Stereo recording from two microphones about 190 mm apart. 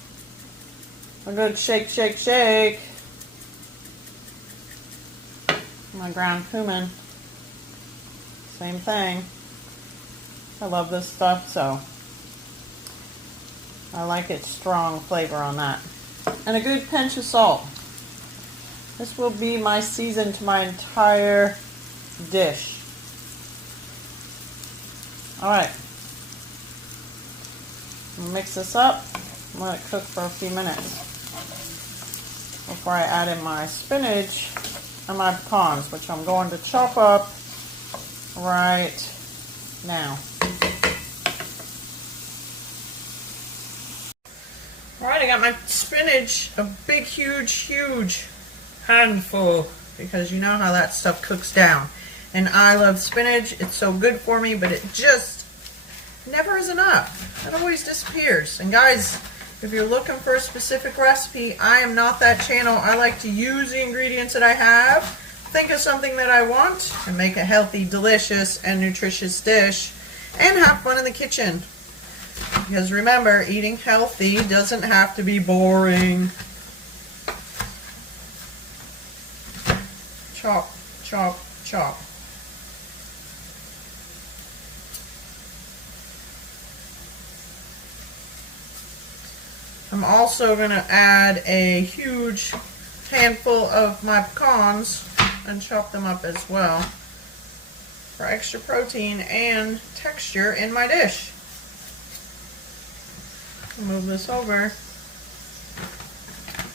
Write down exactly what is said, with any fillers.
I'm going to shake, shake, shake my ground cumin. Same thing. I love this stuff, so I like its strong flavor on that. And a good pinch of salt. This will be my season to my entire dish. Alright. Mix this up. Let it cook for a few minutes before I add in my spinach and my pecans, which I'm going to chop up right now. Alright, I got my spinach, a big, huge, huge handful, because you know how that stuff cooks down. And I love spinach. It's so good for me, but it just never is enough. It always disappears. And guys, if you're looking for a specific recipe, I am not that channel. I like to use the ingredients that I have, think of something that I want, and make a healthy, delicious, and nutritious dish, and have fun in the kitchen. Because remember, eating healthy doesn't have to be boring. Chop, chop, chop. I'm also going to add a huge handful of my pecans and chop them up as well for extra protein and texture in my dish. I'll move this over.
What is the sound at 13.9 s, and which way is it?
Speech, 15° right (ahead or behind).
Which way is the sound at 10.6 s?
10° right (ahead or behind).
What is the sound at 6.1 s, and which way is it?
Speech, 15° right (ahead or behind).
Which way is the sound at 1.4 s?
15° right (ahead or behind).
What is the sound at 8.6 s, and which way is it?
Speech, 10° right (ahead or behind).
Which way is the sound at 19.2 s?
15° right (ahead or behind).